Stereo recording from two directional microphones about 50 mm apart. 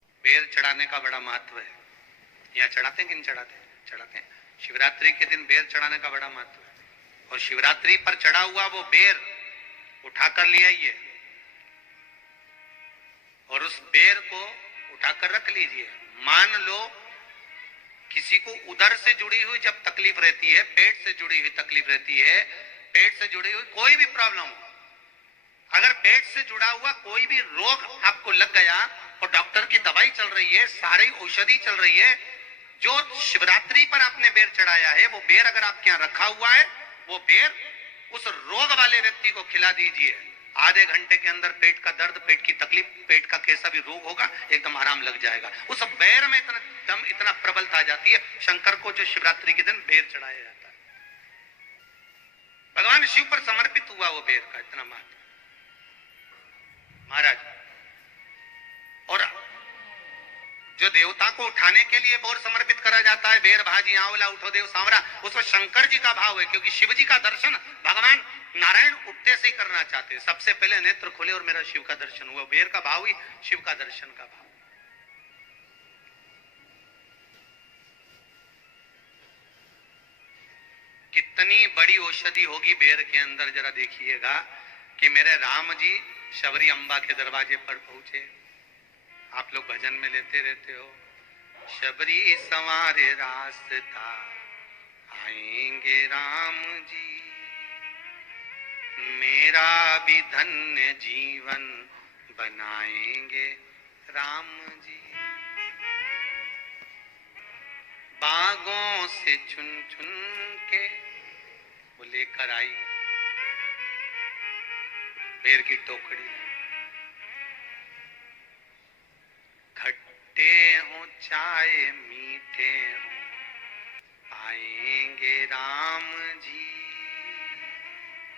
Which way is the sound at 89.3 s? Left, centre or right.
Left.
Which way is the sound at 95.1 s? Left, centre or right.
Left.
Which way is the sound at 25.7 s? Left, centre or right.
Left.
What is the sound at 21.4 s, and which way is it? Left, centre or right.
A man's voice, left.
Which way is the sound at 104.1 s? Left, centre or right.
Left.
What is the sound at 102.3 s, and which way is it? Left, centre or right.
A man's voice, left.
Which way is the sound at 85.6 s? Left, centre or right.
Left.